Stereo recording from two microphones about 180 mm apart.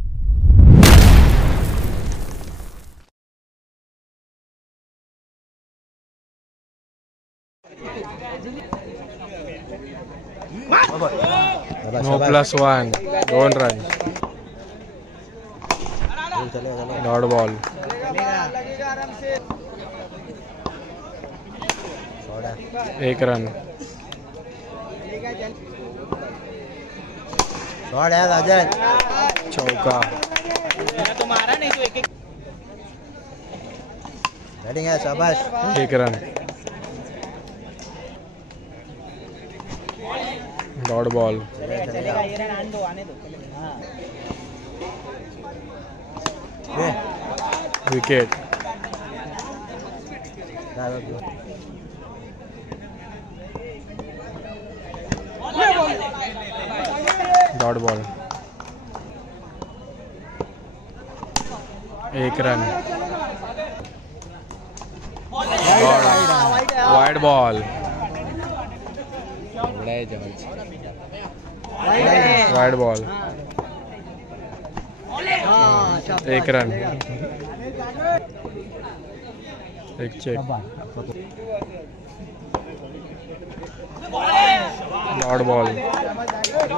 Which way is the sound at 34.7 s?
25° left (ahead or behind).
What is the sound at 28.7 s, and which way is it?
Chop, 50° left (ahead or behind).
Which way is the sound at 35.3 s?
45° left (ahead or behind).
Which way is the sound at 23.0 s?
Centre (ahead or behind).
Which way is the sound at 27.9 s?
30° left (ahead or behind).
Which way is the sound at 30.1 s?
55° left (ahead or behind).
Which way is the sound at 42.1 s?
40° left (ahead or behind).